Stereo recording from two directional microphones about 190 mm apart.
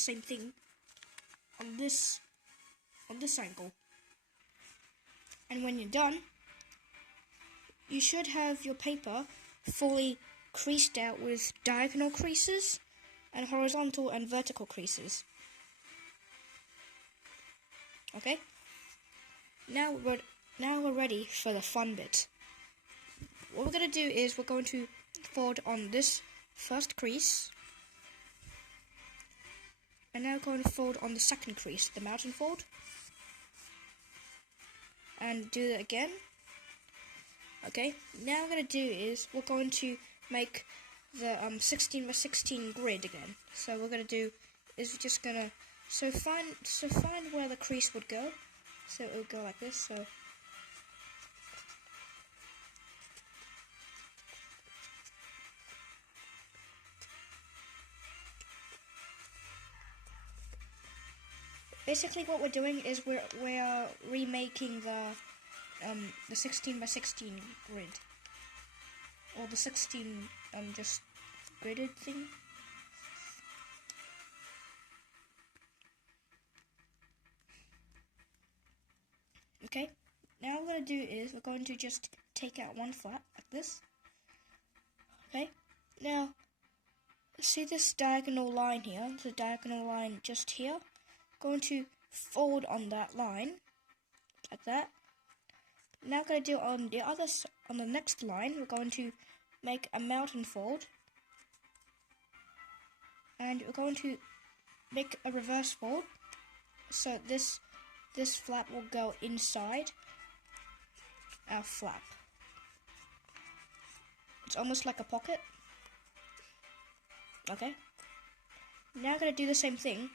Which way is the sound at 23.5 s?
45° right (ahead or behind).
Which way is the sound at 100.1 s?
40° right (ahead or behind).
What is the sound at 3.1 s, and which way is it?
Speech, 40° right (ahead or behind).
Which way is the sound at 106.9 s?
45° right (ahead or behind).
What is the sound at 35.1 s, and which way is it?
Speech, 45° right (ahead or behind).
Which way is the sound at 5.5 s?
40° right (ahead or behind).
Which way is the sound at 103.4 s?
45° right (ahead or behind).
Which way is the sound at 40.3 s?
50° right (ahead or behind).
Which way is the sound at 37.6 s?
50° right (ahead or behind).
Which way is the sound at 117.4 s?
35° right (ahead or behind).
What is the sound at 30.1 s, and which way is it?
Speech, 50° right (ahead or behind).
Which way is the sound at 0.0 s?
40° right (ahead or behind).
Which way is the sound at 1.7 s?
35° right (ahead or behind).